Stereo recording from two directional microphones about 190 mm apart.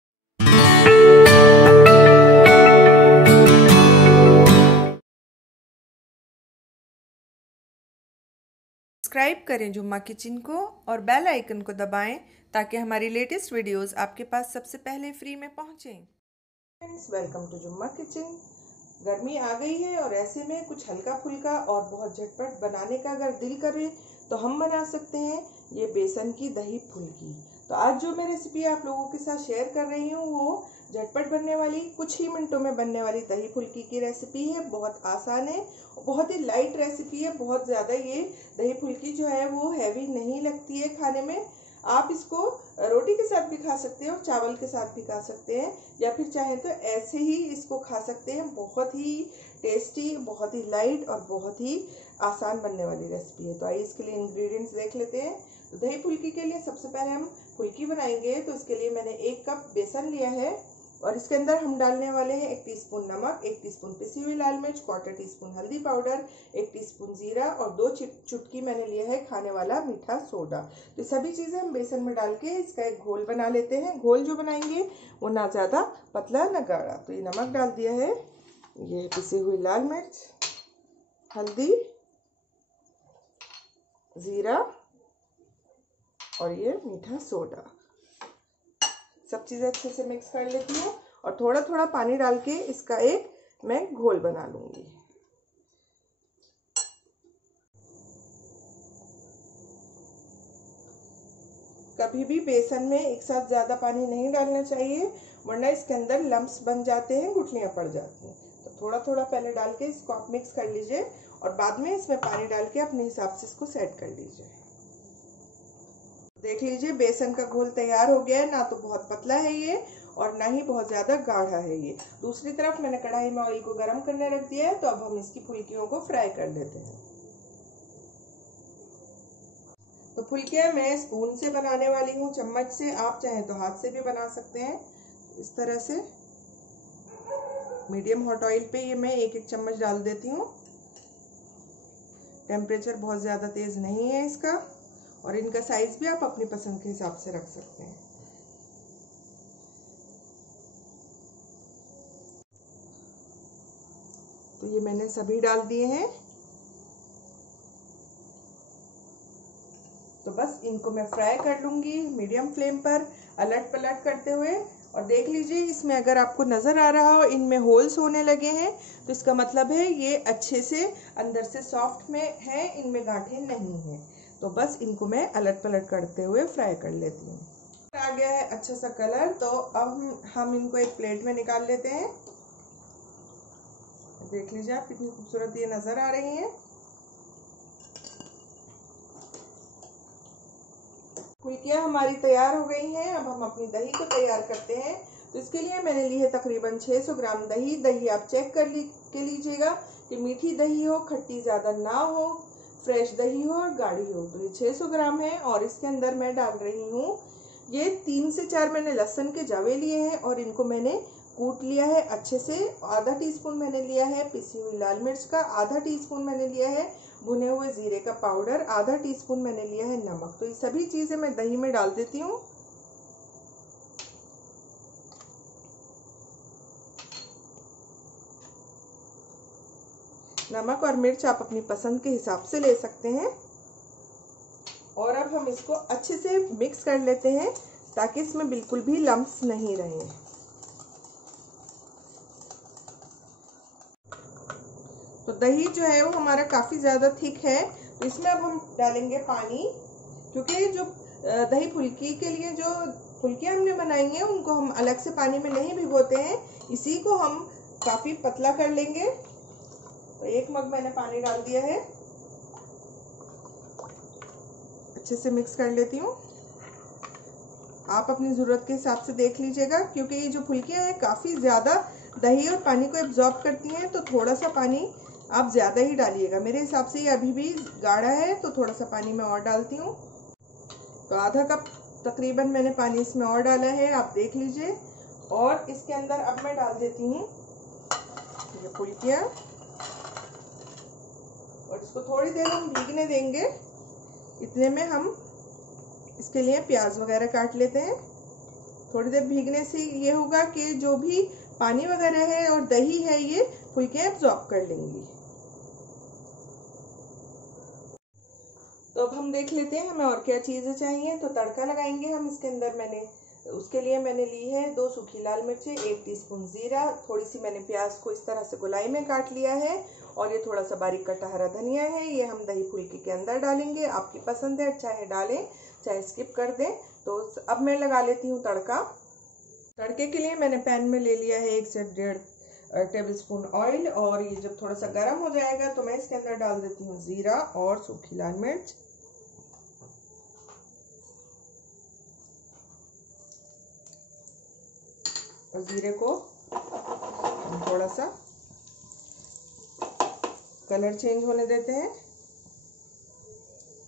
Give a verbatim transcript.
Subscribe करें जुम्मा kitchen को और बेल आइकन को दबाएं ताकि हमारी लेटेस्ट वीडियोस आपके पास सबसे पहले फ्री में पहुंचें। फ्रेंड्स, वेलकम टू जुम्मा किचन। गर्मी आ गई है और ऐसे में कुछ हल्का फुल्का और बहुत झटपट बनाने का अगर दिल करे तो हम बना सकते हैं ये बेसन की दही फुल्की। तो आज जो मैं रेसिपी आप लोगों के साथ शेयर कर रही हूँ वो झटपट बनने वाली, कुछ ही मिनटों में बनने वाली दही फुल्की की रेसिपी है। बहुत आसान है, बहुत ही लाइट रेसिपी है। बहुत ज़्यादा ये दही फुल्की जो है वो हैवी नहीं लगती है खाने में। आप इसको रोटी के साथ भी खा सकते हैं और चावल के साथ भी खा सकते हैं, या फिर चाहे तो ऐसे ही इसको खा सकते हैं। बहुत ही टेस्टी, बहुत ही लाइट और बहुत ही आसान बनने वाली रेसिपी है। तो आइए इसके लिए इंग्रेडिएंट्स देख लेते हैं। तो दही फुल्की के लिए सबसे पहले हम फुल्की बनाएंगे, तो इसके लिए मैंने एक कप बेसन लिया है और इसके अंदर हम डालने वाले हैं एक टीस्पून नमक, एक टीस्पून पिसी हुई लाल मिर्च, क्वार्टर टीस्पून हल्दी पाउडर, एक टीस्पून जीरा और दो चुटकी मैंने लिया है खाने वाला मीठा सोडा। तो सभी चीज़ें हम बेसन में डाल के इसका एक घोल बना लेते हैं। घोल जो बनाएंगे वो ना ज़्यादा पतला ना गाढ़ा। तो ये नमक डाल दिया है, ये पिसी हुई लाल मिर्च, हल्दी, जीरा और ये मीठा सोडा। सब चीज़ें अच्छे से मिक्स कर लेती हूँ और थोड़ा थोड़ा पानी डाल के इसका एक मैं घोल बना लूँगी। कभी भी बेसन में एक साथ ज़्यादा पानी नहीं डालना चाहिए, वरना इसके अंदर लम्प्स बन जाते हैं, गुठलियाँ पड़ जाती हैं। तो थोड़ा थोड़ा पहले डाल के इसको आप मिक्स कर लीजिए और बाद में इसमें पानी डाल के अपने हिसाब से इसको सेट कर लीजिए। देख लीजिए बेसन का घोल तैयार हो गया है। ना तो बहुत पतला है ये और ना ही बहुत ज़्यादा गाढ़ा है ये। दूसरी तरफ मैंने कढ़ाई में ऑयल को गर्म करने रख दिया है, तो अब हम इसकी फुल्कियों को फ्राई कर लेते हैं। तो फुल्कियाँ मैं स्पून से बनाने वाली हूँ, चम्मच से। आप चाहें तो हाथ से भी बना सकते हैं। इस तरह से मीडियम हॉट ऑयल पे ये मैं एक एक चम्मच डाल देती हूँ। टेम्परेचर बहुत ज़्यादा तेज़ नहीं है इसका और इनका साइज भी आप अपनी पसंद के हिसाब से रख सकते हैं। तो ये मैंने सभी डाल दिए हैं। तो बस इनको मैं फ्राई कर लूँगी मीडियम फ्लेम पर, अलट पलट करते हुए। और देख लीजिए इसमें अगर आपको नज़र आ रहा हो इनमें होल्स होने लगे हैं, तो इसका मतलब है ये अच्छे से अंदर से सॉफ्ट में है, इनमें गांठें नहीं हैं। तो बस इनको मैं अलट पलट करते हुए फ्राई कर लेती हूँ। आ गया है अच्छा सा कलर, तो अब हम इनको एक प्लेट में निकाल लेते हैं। देख लीजिए आप कितनी खूबसूरत ये नज़र आ रही हैं। फुल्कियाँ हमारी तैयार हो गई हैं। अब हम अपनी दही को तैयार करते हैं। तो इसके लिए मैंने ली है तकरीबन छह सौ ग्राम दही। दही आप चेक कर ली के लीजिएगा कि मीठी दही हो, खट्टी ज़्यादा ना हो, फ्रेश दही हो और गाढ़ी हो। तो ये छह सौ ग्राम है और इसके अंदर मैं डाल रही हूँ ये तीन से चार मैंने लहसुन के जावे लिए हैं और इनको मैंने कूट लिया है अच्छे से। आधा टीस्पून मैंने लिया है पिसी हुई लाल मिर्च का, आधा टीस्पून मैंने लिया है भुने हुए जीरे का पाउडर, आधा टीस्पून मैंने लिया है नमक। तो ये सभी चीज़ें मैं दही में डाल देती हूँ। नमक और मिर्च आप अपनी पसंद के हिसाब से ले सकते हैं। और अब हम इसको अच्छे से मिक्स कर लेते हैं ताकि इसमें बिल्कुल भी लम्प्स नहीं रहें। तो दही जो है वो हमारा काफ़ी ज़्यादा थिक है, तो इसमें अब हम डालेंगे पानी, क्योंकि जो दही फुल्की के लिए जो फुल्कियाँ हमने बनाई हैं उनको हम अलग से पानी में नहीं भिगोते हैं, इसी को हम काफ़ी पतला कर लेंगे। तो एक मग मैंने पानी डाल दिया है, अच्छे से मिक्स कर लेती हूँ। आप अपनी ज़रूरत के हिसाब से देख लीजिएगा, क्योंकि ये जो फुल्कियाँ हैं काफ़ी ज़्यादा दही और पानी को एब्जॉर्ब करती हैं, तो थोड़ा सा पानी आप ज़्यादा ही डालिएगा। मेरे हिसाब से ये अभी भी गाढ़ा है, तो थोड़ा सा पानी मैं और डालती हूँ। तो आधा कप तकरीबन मैंने पानी इसमें और डाला है, आप देख लीजिए। और इसके अंदर अब मैं डाल देती हूँ ये फुल्कियाँ और इसको थोड़ी देर हम भीगने देंगे। इतने में हम इसके लिए प्याज वगैरह काट लेते हैं। थोड़ी देर भीगने से ये होगा कि जो भी पानी वगैरह है और दही है ये फुल्कियाँ एब्जॉर्ब कर लेंगी। तो अब हम देख लेते हैं हमें और क्या चीज़ें चाहिए। तो तड़का लगाएंगे हम इसके अंदर। मैंने उसके लिए मैंने ली है दो सूखी लाल मिर्चें, एक टीस्पून जीरा, थोड़ी सी मैंने प्याज को इस तरह से गोलाई में काट लिया है और ये थोड़ा सा बारीक कटा हरा धनिया है। ये हम दही फुल्की के अंदर डालेंगे। आपकी पसंद है, चाहे डालें चाहे स्किप कर दें। तो अब मैं लगा लेती हूँ तड़का। तड़के के लिए मैंने पैन में ले लिया है एक से डेढ़ टेबल स्पून ऑयल और ये जब थोड़ा सा गर्म हो जाएगा तो मैं इसके अंदर डाल देती हूँ जीरा और सूखी लाल मिर्च। और जीरे को थोड़ा सा कलर चेंज होने देते हैं।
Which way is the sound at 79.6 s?
15° left (ahead or behind).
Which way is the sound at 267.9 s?
55° left (ahead or behind).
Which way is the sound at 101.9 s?
35° left (ahead or behind).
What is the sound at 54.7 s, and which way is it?
Speech, 30° left (ahead or behind).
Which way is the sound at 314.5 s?
35° left (ahead or behind).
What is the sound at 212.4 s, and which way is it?
A woman's voice, 25° left (ahead or behind).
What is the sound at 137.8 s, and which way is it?
A woman's voice, 60° left (ahead or behind).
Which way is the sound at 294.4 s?
55° left (ahead or behind).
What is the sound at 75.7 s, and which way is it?
Speech, centre (ahead or behind).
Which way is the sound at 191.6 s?
20° left (ahead or behind).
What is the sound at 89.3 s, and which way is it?
Speech, 5° left (ahead or behind).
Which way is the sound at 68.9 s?
25° left (ahead or behind).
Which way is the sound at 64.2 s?
35° left (ahead or behind).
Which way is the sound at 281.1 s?
55° left (ahead or behind).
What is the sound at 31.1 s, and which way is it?
Speech, 30° left (ahead or behind).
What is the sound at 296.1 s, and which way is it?
A woman's voice, 55° left (ahead or behind).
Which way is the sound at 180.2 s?
55° left (ahead or behind).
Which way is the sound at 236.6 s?
5° right (ahead or behind).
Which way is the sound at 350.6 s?
55° left (ahead or behind).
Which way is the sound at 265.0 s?
60° left (ahead or behind).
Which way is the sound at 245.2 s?
50° left (ahead or behind).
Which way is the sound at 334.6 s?
55° left (ahead or behind).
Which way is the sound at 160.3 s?
50° left (ahead or behind).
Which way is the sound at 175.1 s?
60° left (ahead or behind).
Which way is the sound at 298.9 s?
50° left (ahead or behind).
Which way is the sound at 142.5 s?
60° left (ahead or behind).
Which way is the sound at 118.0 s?
45° left (ahead or behind).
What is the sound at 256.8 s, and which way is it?
A woman's voice, 45° left (ahead or behind).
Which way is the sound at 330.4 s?
50° left (ahead or behind).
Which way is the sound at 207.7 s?
15° left (ahead or behind).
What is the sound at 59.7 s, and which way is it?
Speech, 25° left (ahead or behind).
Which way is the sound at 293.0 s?
40° left (ahead or behind).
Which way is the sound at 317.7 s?
10° right (ahead or behind).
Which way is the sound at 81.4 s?
15° left (ahead or behind).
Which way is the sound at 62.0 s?
35° left (ahead or behind).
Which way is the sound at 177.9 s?
50° left (ahead or behind).